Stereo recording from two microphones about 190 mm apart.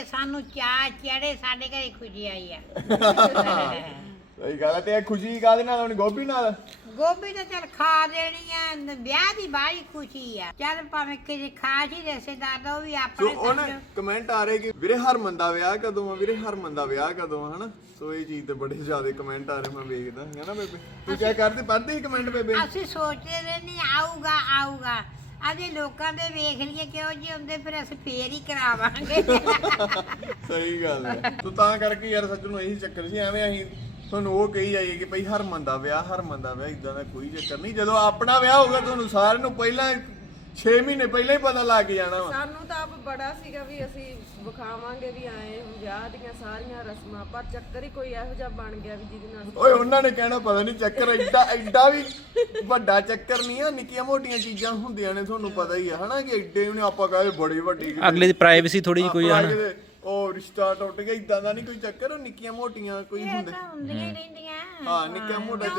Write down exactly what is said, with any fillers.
ਸਾਨੂੰ ਚਾਹ ਚੜੇ ਸਾਡੇ ਘਰੇ ਖੁਸ਼ੀ ਆਈ ਆ ਸਹੀ ਗੱਲ ਹੈ। ਤੇ ਖੁਸ਼ੀ ਕਾਹਦੇ ਨਾਲ ਹੋਣੀ? ਗੋਭੀ ਨਾਲ। ਗੋਭੀ ਤਾਂ ਚੱਲ ਖਾ ਦੇਣੀ ਆ, ਵਿਆਹ ਦੀ ਬਾਹਲੀ ਖੁਸ਼ੀ ਆ। ਚੱਲ ਭਾਵੇਂ ਕਿਸੇ ਖਾਸ ਹੀ ਰਿਸ਼ਤੇਦਾਰ ਦਾ ਉਹ ਵੀ ਆਪਣੇ ਉਹਨੇ ਕਮੈਂਟ ਆ ਰਹੇ ਕਿ ਵੀਰੇ ਹਰਮਨ ਦਾ ਵਿਆਹ ਕਦੋਂ ਆ, ਵੀਰੇ ਹਰਮਨ ਦਾ ਵਿਆਹ ਕਦੋਂ ਆ, ਹਨਾ। ਸੋ ਇਹ ਚੀਜ਼ ਤੇ ਬੜੇ ਜ਼ਿਆਦਾ ਕਮੈਂਟ ਆ ਰਹੇ, ਮੈਂ ਵੇਖਦਾ ਹੈ ਨਾ। ਬੇਬੇ ਤੂੰ ਕੀ ਕਰਦੀ, ਪੜ੍ਹਦੀ ਸੀ ਕਮੈਂਟ ਬੇਬੇ? ਅਸੀਂ ਸੋਚਦੇ ਰਹਿੰਦੇ ਆਊਗਾ ਆਊਗਾ, ਅਜੇ ਲੋਕਾਂ ਦੇ ਵੇਖ ਲਈਏ ਕਿਉਂ ਜੀ ਹੁੰਦੇ, ਫਿਰ ਅਸੀਂ ਫੇਰ ਹੀ ਕਰਾਵਾਂਗੇ। ਸਹੀ ਗੱਲ ਹੈ। ਤੂੰ ਤਾਂ ਕਰਕੇ ਯਾਰ ਸੱਚ ਨੂੰ ਇਹੀ ਚੱਕਰ ਸੀ, ਐਵੇਂ ਅਸੀਂ ਤੁਹਾਨੂੰ ਉਹ ਕਹੀ ਜਾਈਏ ਕਿ ਭਾਈ ਹਰਮਨ ਦਾ ਵਿਆਹ ਹਰਮਨ ਦਾ ਵਿਆਹ, ਇਦਾਂ ਦਾ ਕੋਈ ਚੱਕਰ ਨਹੀਂ। ਜਦੋਂ ਆਪਣਾ ਵਿਆਹ ਹੋਗਾ ਤੁਹਾਨੂੰ ਸਾਰਿਆਂ ਨੂੰ ਪਹਿਲਾਂ ਛੇ ਮਹੀਨੇ ਪਹਿਲਾਂ ਹੀ ਪਤਾ ਲੱਗ ਜਾਣਾ ਵਾ। ਸਾਨੂੰ ਤਾਂ ਆਪ ਬੜਾ ਸੀਗਾ ਵੀ ਅਸੀਂ ਵਿਖਾਵਾਂਗੇ ਵੀ ਆਏ ਵਿਆਹ ਦੀਆਂ ਸਾਰੀਆਂ ਰਸਮਾਂ, ਪਰ ਚੱਕਰ ਹੀ ਕੋਈ ਇਹੋ ਜਿਹਾ ਬਣ ਗਿਆ ਵੀ ਜਿਹਦੇ ਨਾਲ ਓਏ ਉਹਨਾਂ ਨੇ ਕਹਿਣਾ ਪਤਾ ਨਹੀਂ ਚੱਕਰ ਐਡਾ ਐਡਾ ਵੀ ਵੱਡਾ ਚੱਕਰ ਨਹੀਂ ਆ, ਨਿੱਕੀਆਂ ਮੋਟੀਆਂ ਚੀਜ਼ਾਂ ਹੁੰਦੀਆਂ ਨੇ, ਤੁਹਾਨੂੰ ਪਤਾ ਹੀ ਆ ਹਨਾ, ਕਿ ਐਡੇ ਵੀ ਆਪਾਂ ਕਹੇ ਬੜੀ ਵੱਡੀ ਅਗਲੇ ਦੀ ਪ੍ਰਾਈਵੇਸੀ ਥੋੜੀ ਜਿਹੀ ਕੋਈ ਆ ਨਾ, ਉਹ ਰਿਸ਼ਤਾ ਟੁੱਟ ਗਿਆ ਇਦਾਂ ਦਾ ਨਹੀਂ ਕੋਈ ਚੱਕਰ, ਉਹ ਨਿੱਕੀਆਂ ਮੋਟੀਆਂ ਕੋਈ ਹੁੰਦੇ ਹੁੰਦੀਆਂ ਰਹਿੰਦੀਆਂ। ਹਾਂ ਨਿੱਕੀਆਂ ਮੋਟਾ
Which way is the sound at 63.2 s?
10° left (ahead or behind).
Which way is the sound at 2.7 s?
30° left (ahead or behind).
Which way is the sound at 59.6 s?
20° left (ahead or behind).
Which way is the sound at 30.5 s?
20° left (ahead or behind).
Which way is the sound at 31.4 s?
20° left (ahead or behind).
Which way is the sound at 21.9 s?
15° left (ahead or behind).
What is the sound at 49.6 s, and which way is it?
Speech, 25° left (ahead or behind).